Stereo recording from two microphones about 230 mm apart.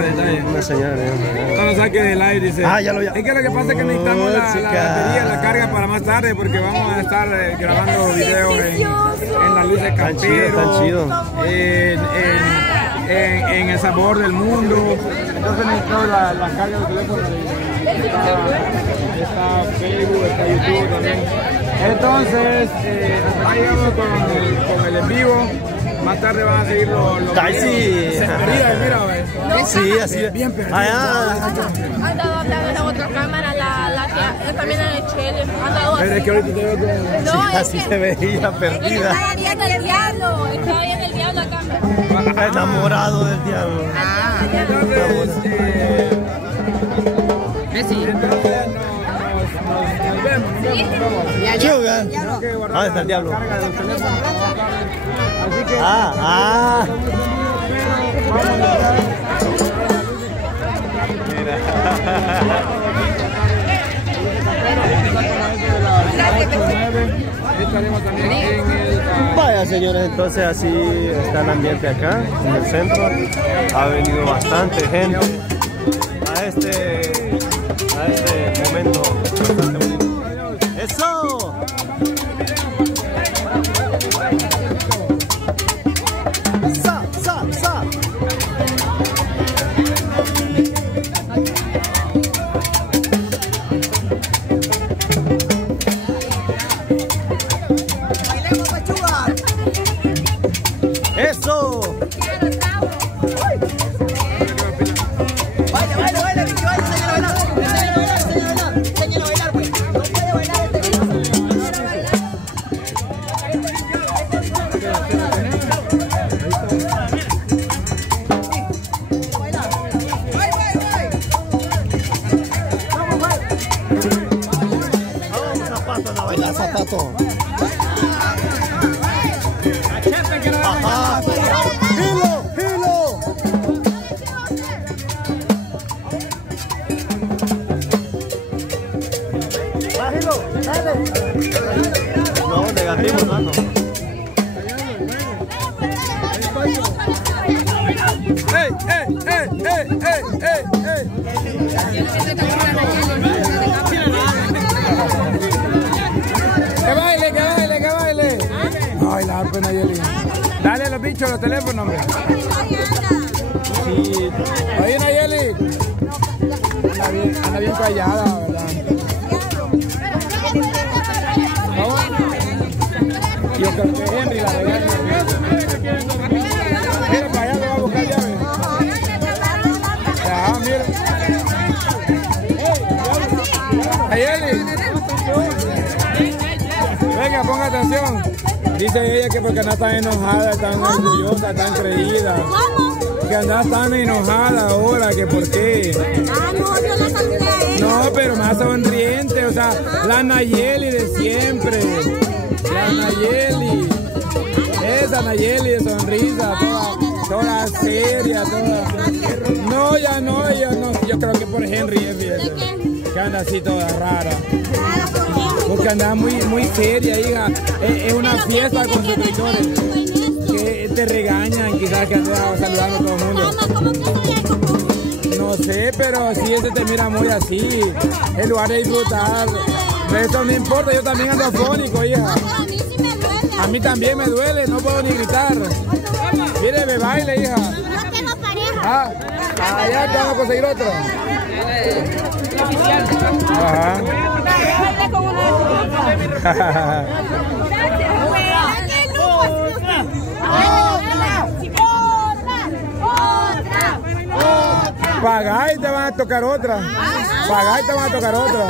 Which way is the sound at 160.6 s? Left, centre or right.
Centre.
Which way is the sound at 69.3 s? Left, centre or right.
Right.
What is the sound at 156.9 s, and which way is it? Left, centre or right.
Music, left.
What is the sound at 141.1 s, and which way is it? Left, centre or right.
Music, right.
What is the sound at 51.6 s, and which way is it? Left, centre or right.
Speech, right.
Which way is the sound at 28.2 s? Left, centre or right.
Left.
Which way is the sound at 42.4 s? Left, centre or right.
Centre.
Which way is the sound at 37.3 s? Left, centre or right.
Centre.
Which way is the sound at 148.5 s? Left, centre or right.
Centre.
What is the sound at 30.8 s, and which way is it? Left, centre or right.
Speech, centre.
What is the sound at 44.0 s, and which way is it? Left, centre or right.
Speech, right.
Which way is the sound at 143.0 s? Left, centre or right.
Right.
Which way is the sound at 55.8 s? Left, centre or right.
Centre.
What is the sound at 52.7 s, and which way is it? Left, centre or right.
A man's voice, centre.